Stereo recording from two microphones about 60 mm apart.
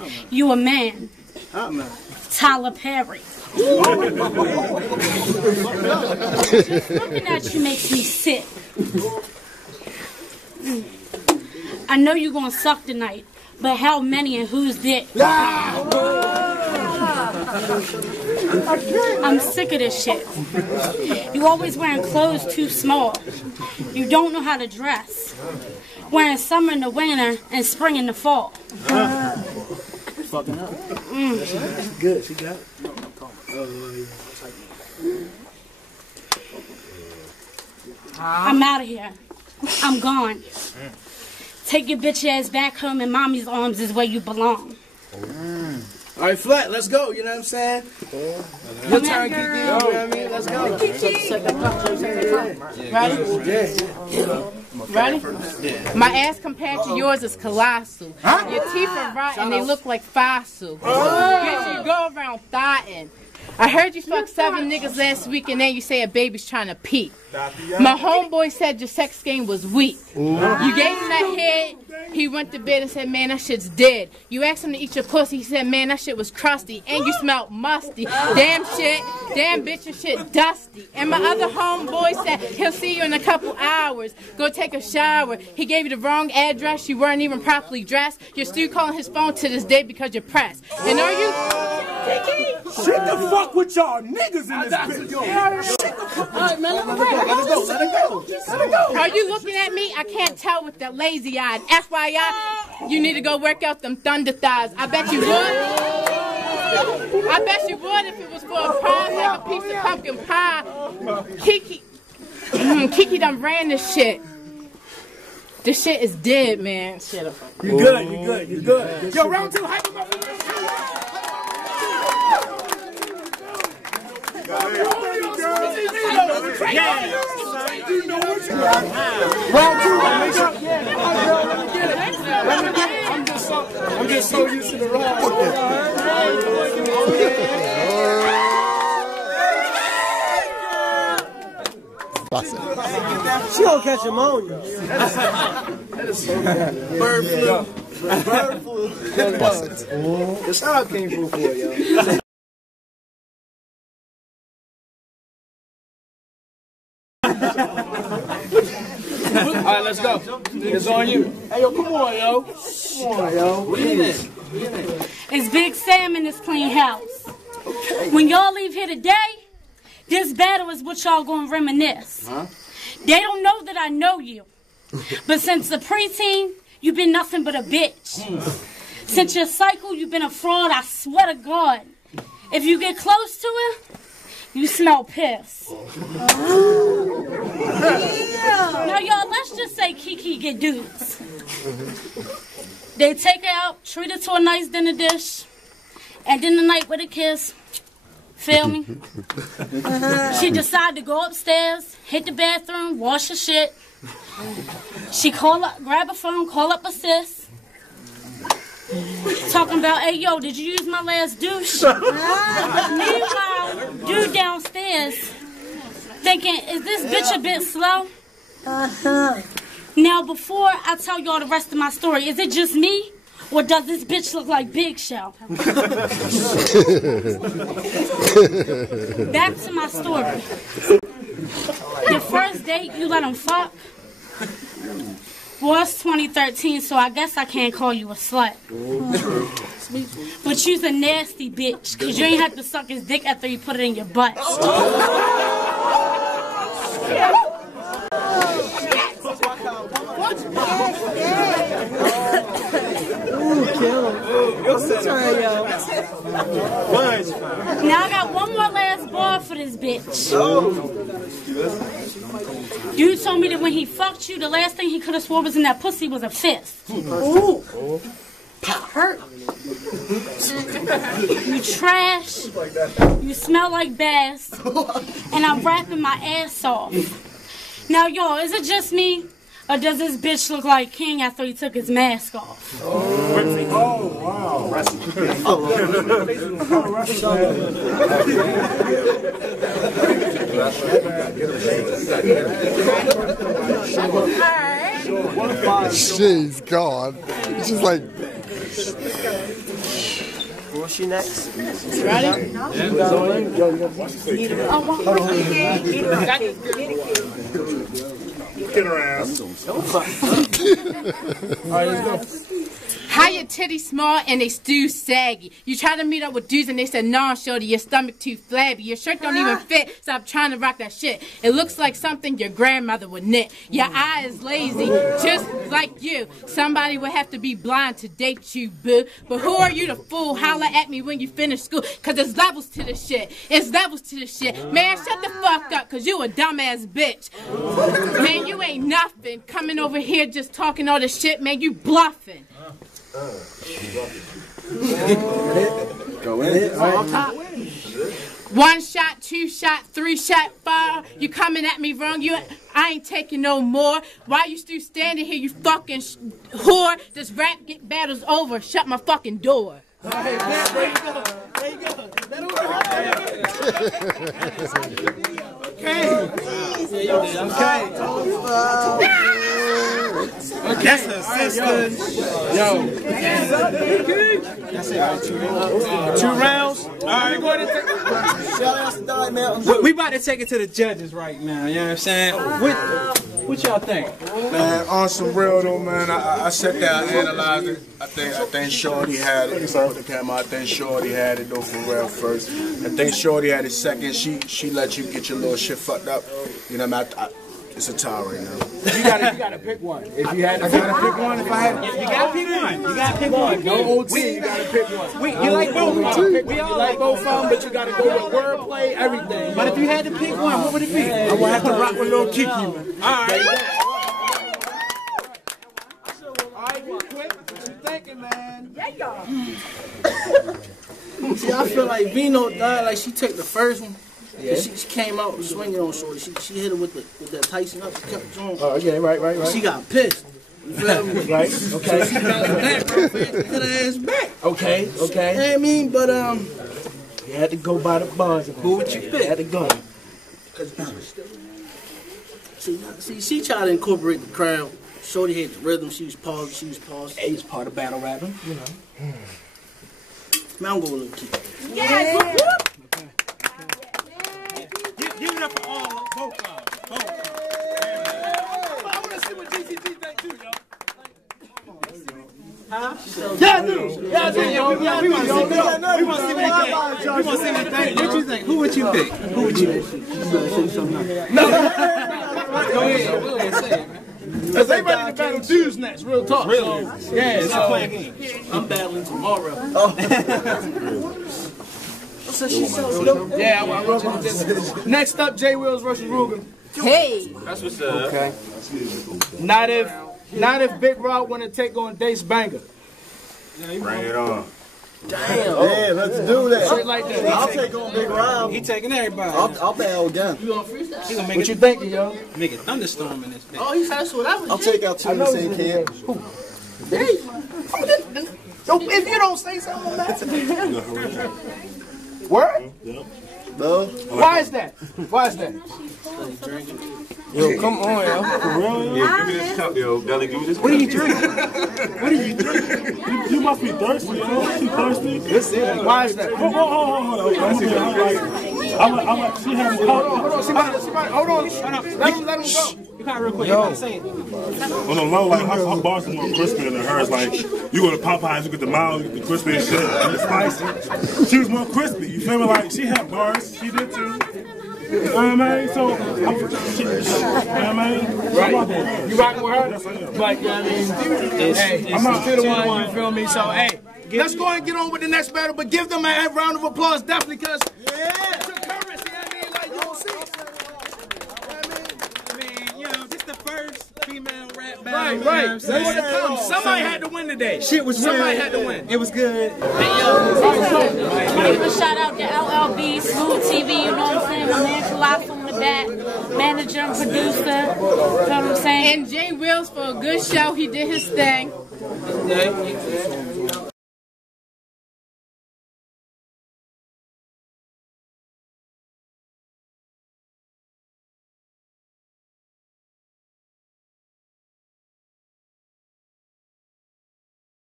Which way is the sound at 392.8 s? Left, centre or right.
Centre.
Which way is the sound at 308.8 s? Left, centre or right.
Left.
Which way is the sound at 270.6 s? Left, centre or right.
Left.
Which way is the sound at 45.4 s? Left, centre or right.
Right.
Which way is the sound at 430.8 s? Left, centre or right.
Left.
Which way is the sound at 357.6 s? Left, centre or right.
Centre.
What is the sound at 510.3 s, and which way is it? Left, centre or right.
Speech, left.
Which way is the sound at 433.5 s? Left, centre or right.
Centre.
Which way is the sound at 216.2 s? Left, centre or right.
Centre.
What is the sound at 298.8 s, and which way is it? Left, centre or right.
Snake, centre.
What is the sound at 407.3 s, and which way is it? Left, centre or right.
Speech, left.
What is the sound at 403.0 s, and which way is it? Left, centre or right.
Speech, left.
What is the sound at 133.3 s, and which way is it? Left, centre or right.
Chatter, left.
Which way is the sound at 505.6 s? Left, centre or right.
Right.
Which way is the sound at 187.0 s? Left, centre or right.
Left.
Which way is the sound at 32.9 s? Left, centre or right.
Left.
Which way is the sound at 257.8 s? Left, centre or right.
Centre.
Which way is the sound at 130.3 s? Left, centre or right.
Left.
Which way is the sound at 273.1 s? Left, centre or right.
Centre.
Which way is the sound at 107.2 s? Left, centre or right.
Centre.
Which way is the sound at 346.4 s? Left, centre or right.
Right.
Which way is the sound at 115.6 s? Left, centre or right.
Right.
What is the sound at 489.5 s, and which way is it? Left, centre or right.
Speech, right.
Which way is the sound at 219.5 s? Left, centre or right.
Centre.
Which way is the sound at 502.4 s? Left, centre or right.
Left.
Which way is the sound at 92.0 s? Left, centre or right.
Left.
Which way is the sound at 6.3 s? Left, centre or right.
Centre.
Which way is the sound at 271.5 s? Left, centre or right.
Centre.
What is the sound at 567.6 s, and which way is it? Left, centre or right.
A man's voice, centre.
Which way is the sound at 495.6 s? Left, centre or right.
Right.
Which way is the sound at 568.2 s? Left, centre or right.
Centre.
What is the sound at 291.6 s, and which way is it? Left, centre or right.
A man's voice, left.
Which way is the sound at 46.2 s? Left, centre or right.
Left.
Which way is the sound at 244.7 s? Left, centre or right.
Left.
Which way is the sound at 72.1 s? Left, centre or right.
Centre.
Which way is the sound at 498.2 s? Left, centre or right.
Right.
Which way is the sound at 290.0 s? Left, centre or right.
Left.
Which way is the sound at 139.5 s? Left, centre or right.
Left.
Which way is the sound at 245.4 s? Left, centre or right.
Left.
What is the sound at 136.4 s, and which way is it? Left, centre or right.
Run, left.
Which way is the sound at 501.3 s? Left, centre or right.
Centre.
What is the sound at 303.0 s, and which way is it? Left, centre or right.
Speech, right.